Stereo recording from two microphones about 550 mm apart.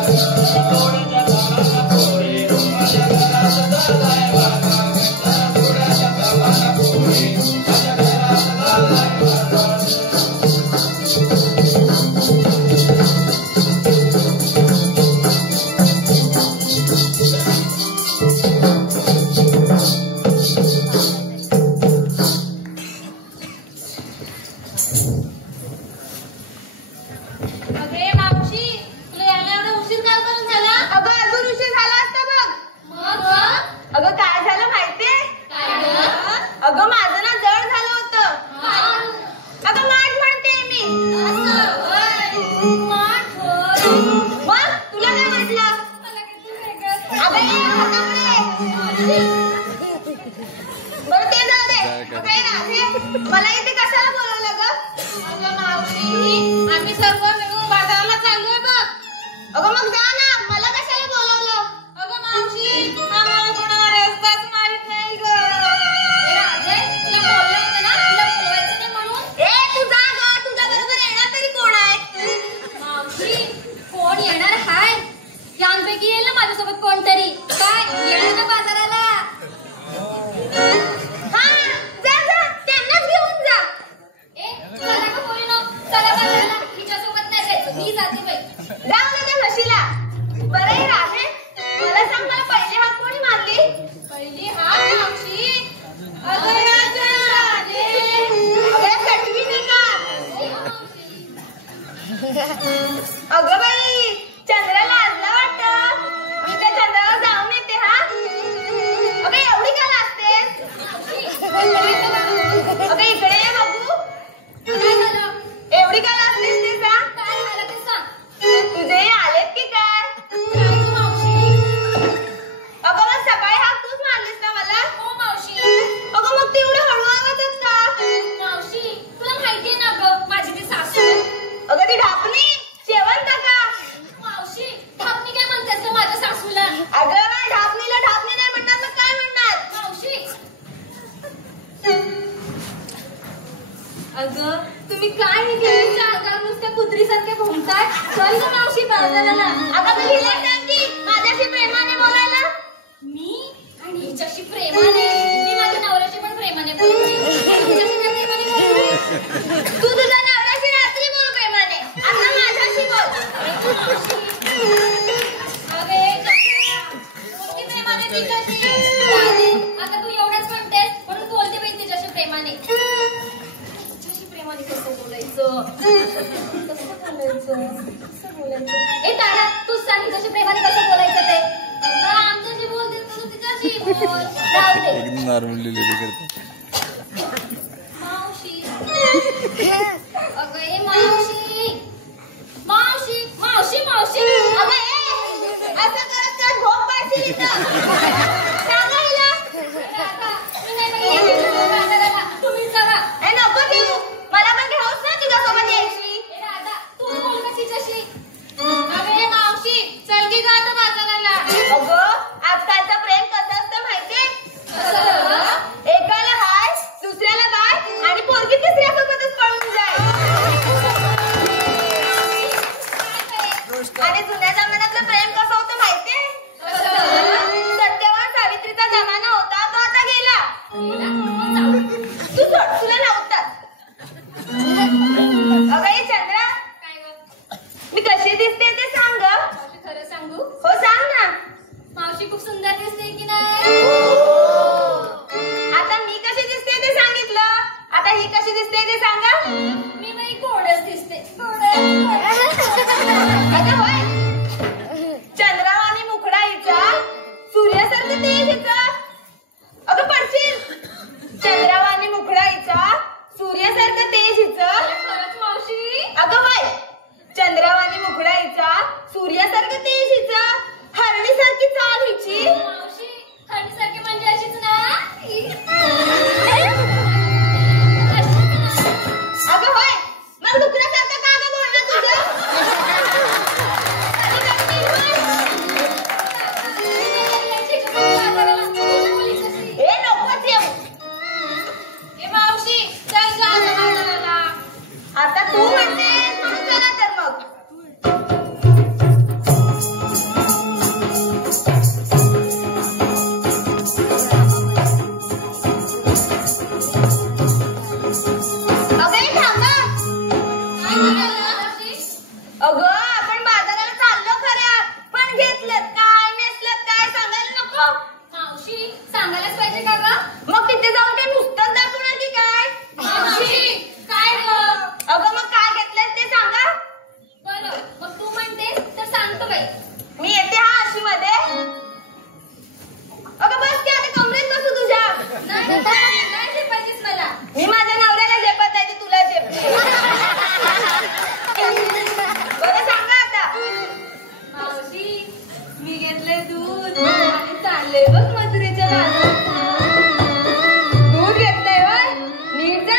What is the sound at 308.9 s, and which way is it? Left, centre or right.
Music, left.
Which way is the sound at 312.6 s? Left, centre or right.
Left.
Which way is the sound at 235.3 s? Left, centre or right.
Left.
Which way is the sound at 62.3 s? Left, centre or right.
Left.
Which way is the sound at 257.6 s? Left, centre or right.
Left.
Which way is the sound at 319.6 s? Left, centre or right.
Left.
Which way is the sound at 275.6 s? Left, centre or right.
Left.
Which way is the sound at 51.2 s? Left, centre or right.
Left.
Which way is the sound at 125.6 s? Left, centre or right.
Left.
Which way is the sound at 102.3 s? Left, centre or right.
Left.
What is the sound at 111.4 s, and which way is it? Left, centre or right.
Music, left.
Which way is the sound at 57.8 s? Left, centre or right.
Left.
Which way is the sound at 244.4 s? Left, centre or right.
Left.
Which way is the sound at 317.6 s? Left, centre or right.
Left.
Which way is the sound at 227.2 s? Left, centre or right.
Left.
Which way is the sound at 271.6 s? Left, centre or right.
Left.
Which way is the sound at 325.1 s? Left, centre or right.
Left.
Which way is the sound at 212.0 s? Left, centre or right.
Left.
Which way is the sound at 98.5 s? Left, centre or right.
Left.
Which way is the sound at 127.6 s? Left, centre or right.
Left.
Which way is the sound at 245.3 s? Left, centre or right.
Left.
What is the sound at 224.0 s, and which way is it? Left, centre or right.
Children playing, left.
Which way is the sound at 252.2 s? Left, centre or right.
Left.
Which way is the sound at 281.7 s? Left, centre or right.
Left.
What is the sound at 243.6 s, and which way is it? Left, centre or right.
Music, left.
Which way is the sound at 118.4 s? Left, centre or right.
Left.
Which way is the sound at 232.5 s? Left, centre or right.
Left.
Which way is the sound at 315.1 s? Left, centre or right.
Left.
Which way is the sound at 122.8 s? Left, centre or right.
Left.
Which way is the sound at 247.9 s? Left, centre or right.
Left.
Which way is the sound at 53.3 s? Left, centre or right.
Left.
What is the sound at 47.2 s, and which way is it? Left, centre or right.
Children playing, left.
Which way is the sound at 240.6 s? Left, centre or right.
Left.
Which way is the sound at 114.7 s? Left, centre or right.
Left.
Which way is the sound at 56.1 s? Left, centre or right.
Left.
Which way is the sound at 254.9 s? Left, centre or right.
Left.